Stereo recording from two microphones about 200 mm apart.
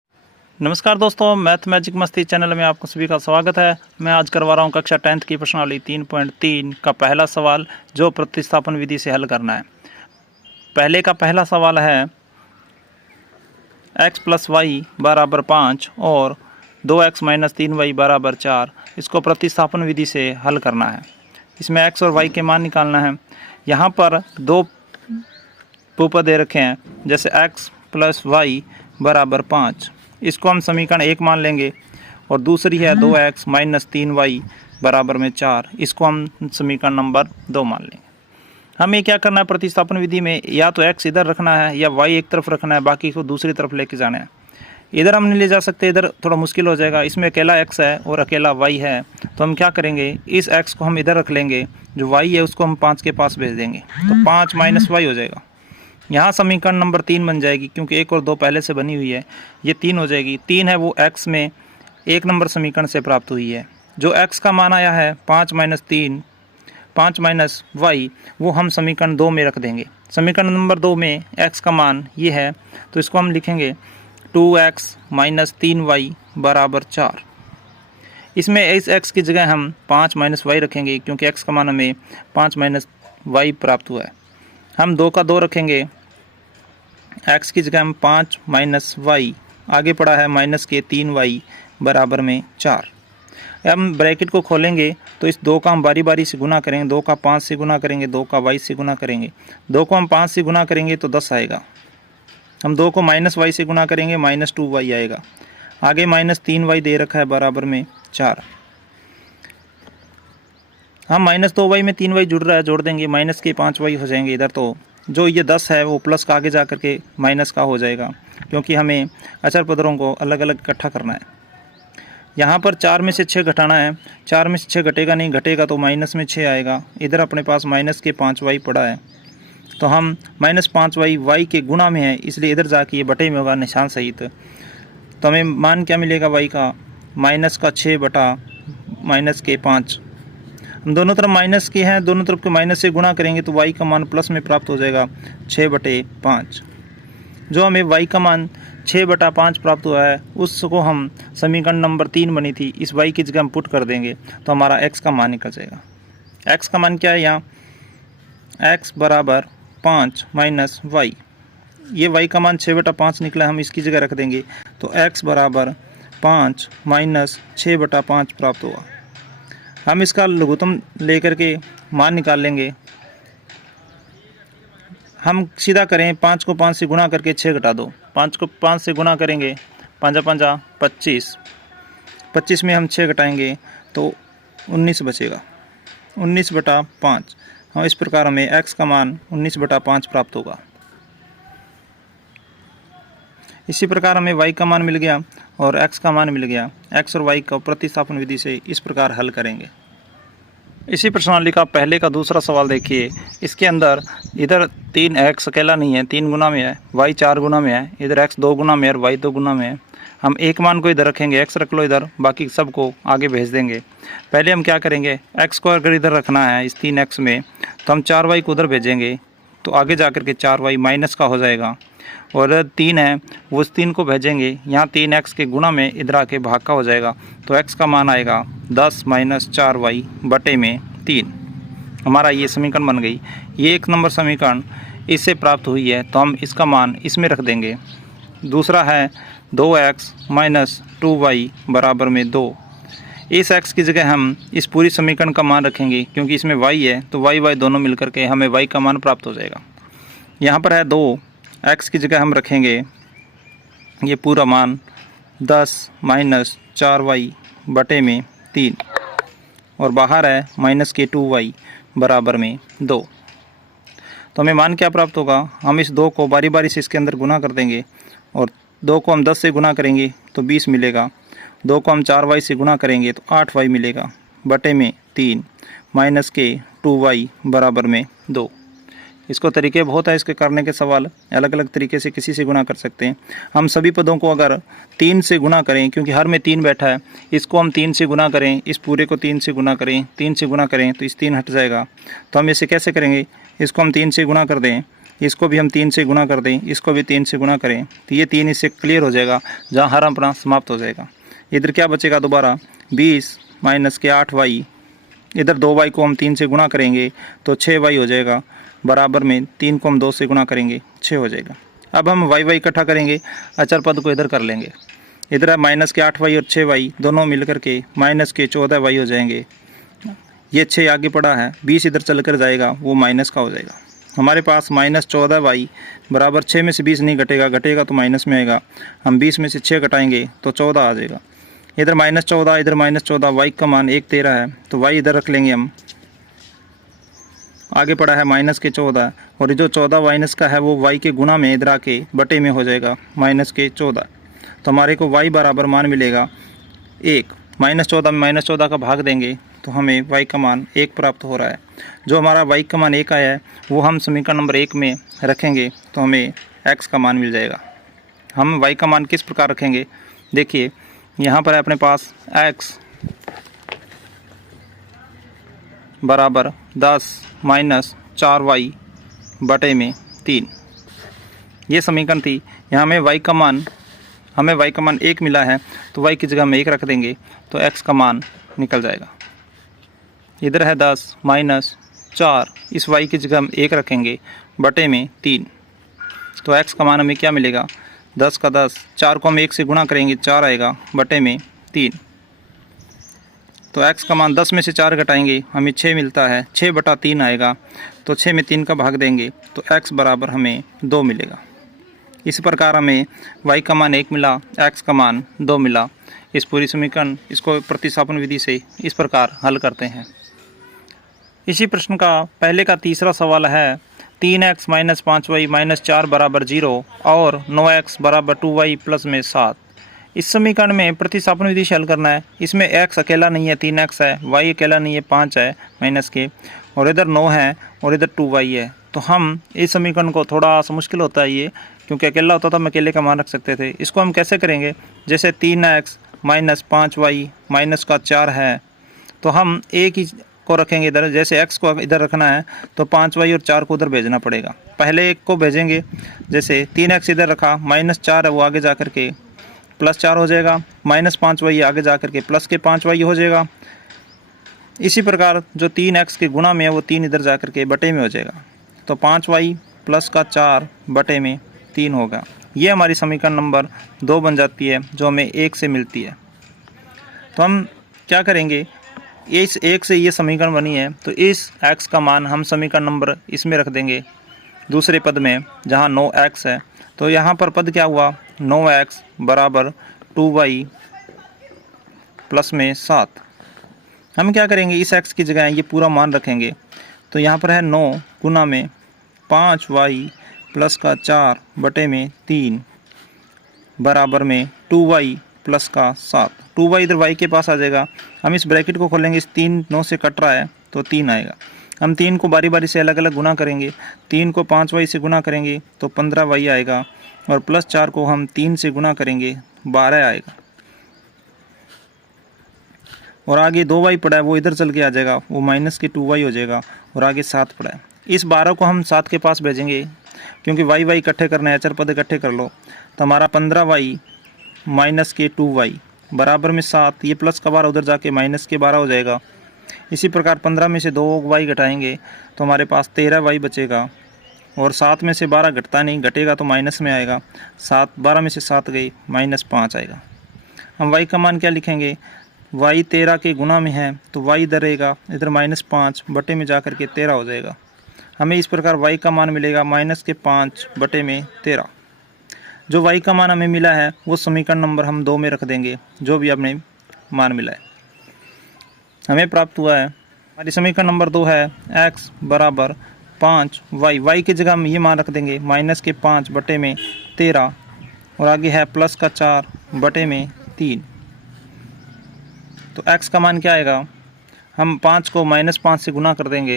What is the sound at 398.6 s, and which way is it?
Speech, 45° right (ahead or behind).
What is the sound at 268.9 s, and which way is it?
Speech, 35° right (ahead or behind).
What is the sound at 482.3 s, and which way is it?
A man's voice, 50° right (ahead or behind).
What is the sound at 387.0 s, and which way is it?
Speech, 50° right (ahead or behind).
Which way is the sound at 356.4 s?
60° right (ahead or behind).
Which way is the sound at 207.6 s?
40° right (ahead or behind).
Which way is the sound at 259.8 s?
35° right (ahead or behind).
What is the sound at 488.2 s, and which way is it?
Speech, 60° right (ahead or behind).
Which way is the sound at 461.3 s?
55° right (ahead or behind).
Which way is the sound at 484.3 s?
60° right (ahead or behind).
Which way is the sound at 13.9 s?
40° right (ahead or behind).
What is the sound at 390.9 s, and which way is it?
Speech, 50° right (ahead or behind).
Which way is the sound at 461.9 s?
45° right (ahead or behind).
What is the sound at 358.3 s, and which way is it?
Speech, 50° right (ahead or behind).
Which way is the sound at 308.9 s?
60° right (ahead or behind).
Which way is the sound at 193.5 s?
55° right (ahead or behind).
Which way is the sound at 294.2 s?
65° right (ahead or behind).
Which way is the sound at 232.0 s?
45° right (ahead or behind).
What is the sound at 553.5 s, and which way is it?
Speech, 65° right (ahead or behind).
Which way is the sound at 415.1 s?
50° right (ahead or behind).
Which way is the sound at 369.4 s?
45° right (ahead or behind).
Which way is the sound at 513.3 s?
65° right (ahead or behind).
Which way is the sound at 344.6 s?
60° right (ahead or behind).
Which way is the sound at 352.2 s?
65° right (ahead or behind).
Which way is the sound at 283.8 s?
65° right (ahead or behind).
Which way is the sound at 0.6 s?
40° right (ahead or behind).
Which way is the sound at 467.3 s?
55° right (ahead or behind).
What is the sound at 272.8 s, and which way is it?
Speech, 60° right (ahead or behind).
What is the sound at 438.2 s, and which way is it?
Speech, 50° right (ahead or behind).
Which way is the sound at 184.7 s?
60° right (ahead or behind).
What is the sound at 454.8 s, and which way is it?
Speech, 55° right (ahead or behind).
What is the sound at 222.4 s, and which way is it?
Speech, 45° right (ahead or behind).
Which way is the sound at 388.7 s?
55° right (ahead or behind).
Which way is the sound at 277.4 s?
45° right (ahead or behind).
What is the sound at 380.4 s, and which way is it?
Speech, 45° right (ahead or behind).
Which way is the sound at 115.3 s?
50° right (ahead or behind).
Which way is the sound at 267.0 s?
55° right (ahead or behind).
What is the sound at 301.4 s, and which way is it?
A man's voice, 60° right (ahead or behind).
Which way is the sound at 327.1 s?
70° right (ahead or behind).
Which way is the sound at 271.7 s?
40° right (ahead or behind).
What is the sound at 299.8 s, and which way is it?
Speech, 45° right (ahead or behind).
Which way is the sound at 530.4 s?
55° right (ahead or behind).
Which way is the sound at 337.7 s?
65° right (ahead or behind).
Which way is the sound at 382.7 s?
45° right (ahead or behind).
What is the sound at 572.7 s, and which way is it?
Speech, 60° right (ahead or behind).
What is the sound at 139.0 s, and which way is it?
A man's voice, 55° right (ahead or behind).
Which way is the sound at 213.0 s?
40° right (ahead or behind).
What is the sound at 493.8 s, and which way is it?
Speech, 55° right (ahead or behind).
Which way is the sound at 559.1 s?
55° right (ahead or behind).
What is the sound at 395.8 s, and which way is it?
Speech, 60° right (ahead or behind).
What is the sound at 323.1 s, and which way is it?
Speech, 55° right (ahead or behind).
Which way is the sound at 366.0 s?
45° right (ahead or behind).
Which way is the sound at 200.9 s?
45° right (ahead or behind).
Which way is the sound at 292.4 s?
60° right (ahead or behind).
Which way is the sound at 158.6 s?
55° right (ahead or behind).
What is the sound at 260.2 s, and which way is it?
Speech, 55° right (ahead or behind).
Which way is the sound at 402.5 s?
55° right (ahead or behind).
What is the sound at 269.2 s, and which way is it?
Speech, 55° right (ahead or behind).